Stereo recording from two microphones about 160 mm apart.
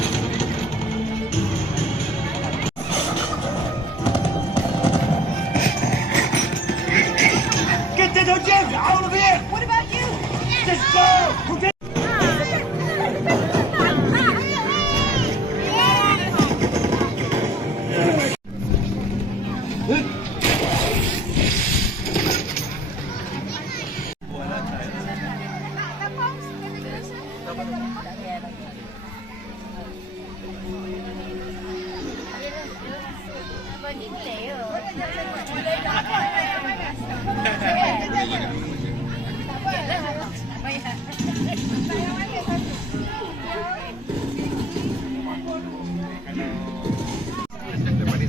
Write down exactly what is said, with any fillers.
Get the gym out of here! What about you? Just go! We're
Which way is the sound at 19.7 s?
45° left (ahead or behind).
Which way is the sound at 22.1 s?
60° left (ahead or behind).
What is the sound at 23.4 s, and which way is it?
Children playing, 70° left (ahead or behind).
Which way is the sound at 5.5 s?
70° left (ahead or behind).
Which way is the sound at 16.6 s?
20° right (ahead or behind).